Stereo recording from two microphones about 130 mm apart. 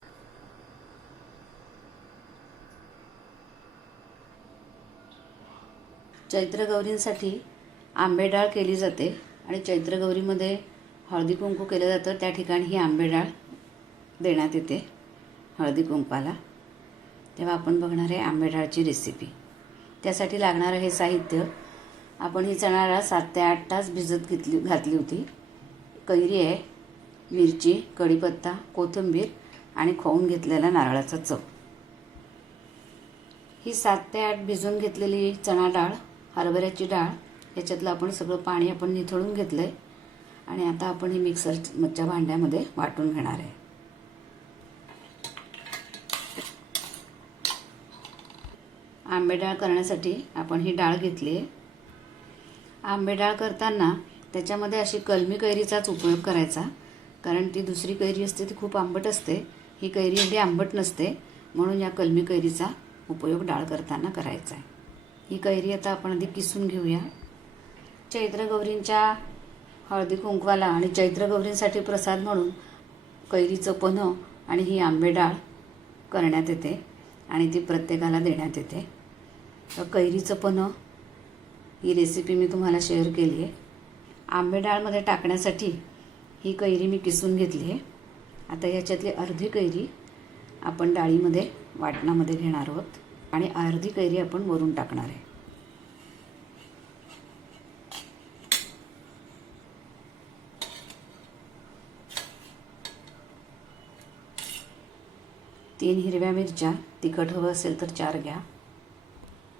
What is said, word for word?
चैत्रगौरींसाठी आंबेडाळ केली जाते आणि चैत्रगौरीमध्ये हळदी कुंकू केलं जातं, त्या ठिकाणी ही आंबेडाळ देण्यात येते हळदी कुंकवाला. तेव्हा आपण बघणार आहे आंबेडाळची रेसिपी. त्यासाठी लागणारं हे साहित्य, आपण ही चणा डाळ सात ते आठ तास भिजत घेतली घातली होती. कैरी आहे, मिरची, कढीपत्ता, कोथिंबीर आणि खोवून घेतलेला नारळाचा चव. ही सात ते आठ भिजून घेतलेली चणा डाळ, हरभऱ्याची डाळ, याच्यातलं आपण सगळं पाणी आपण निथळून घेतलं आहे आणि आता आपण ही मिक्सरच्या भांड्यामध्ये वाटून घेणार आहे. आंबेडाळ करण्यासाठी आपण ही डाळ घेतली आहे. आंबेडाळ करताना त्याच्यामध्ये अशी कलमी कैरीचाच उपयोग करायचा, कारण ती दुसरी कैरी असते ती खूप आंबट असते. ही कैरी एवढी आंबट नसते, म्हणून या कलमी कैरीचा उपयोग डाळ करताना करायचा आहे. ही कैरी आता आपण आधी किसून घेऊया. चैत्रगौरींच्या हळदी कुंकवाला आणि चैत्रगौरींसाठी प्रसाद म्हणून कैरीचं पन्हं आणि ही आंबेडाळ करण्यात येते आणि ती प्रत्येकाला देण्यात येते. तर कैरीचं पन्हं ही रेसिपी मी तुम्हाला शेअर केली आहे. आंबेडाळमध्ये टाकण्यासाठी ही कैरी मी किसून घेतली आहे. आता याच्यातली अर्धी कैरी आपण डाळीमध्ये वाटणामध्ये घेणार आहोत आणि अर्धी कैरी आपण वरून टाकणार आहे. तीन हिरव्या मिरच्या, तिखट हवं असेल तर चार घ्या.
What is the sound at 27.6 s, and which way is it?
A woman's voice, 25° left (ahead or behind).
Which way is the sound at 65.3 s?
15° left (ahead or behind).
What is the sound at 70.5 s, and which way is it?
A woman's voice, 15° left (ahead or behind).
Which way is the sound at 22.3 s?
35° left (ahead or behind).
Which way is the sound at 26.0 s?
25° left (ahead or behind).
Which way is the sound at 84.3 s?
5° left (ahead or behind).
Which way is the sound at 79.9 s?
10° left (ahead or behind).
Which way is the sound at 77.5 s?
15° left (ahead or behind).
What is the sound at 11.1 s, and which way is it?
A woman's voice, 5° left (ahead or behind).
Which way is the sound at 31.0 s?
5° right (ahead or behind).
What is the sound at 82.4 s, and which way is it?
A woman's voice, 10° left (ahead or behind).